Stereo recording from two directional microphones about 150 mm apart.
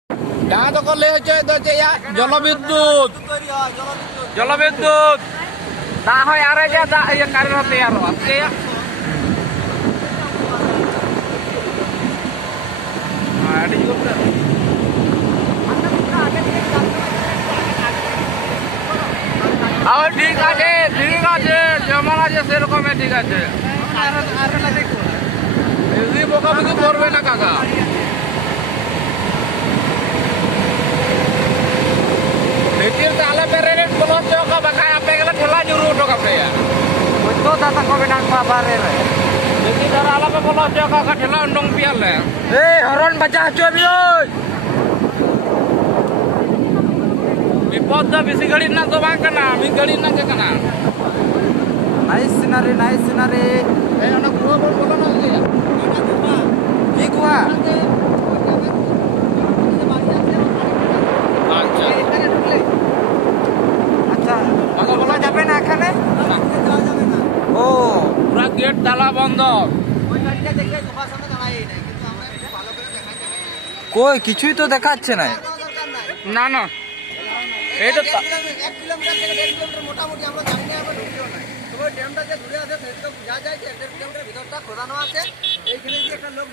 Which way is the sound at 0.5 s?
45° right (ahead or behind).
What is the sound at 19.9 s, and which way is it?
Speech, centre (ahead or behind).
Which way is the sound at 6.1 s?
10° left (ahead or behind).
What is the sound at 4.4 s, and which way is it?
Speech, 10° right (ahead or behind).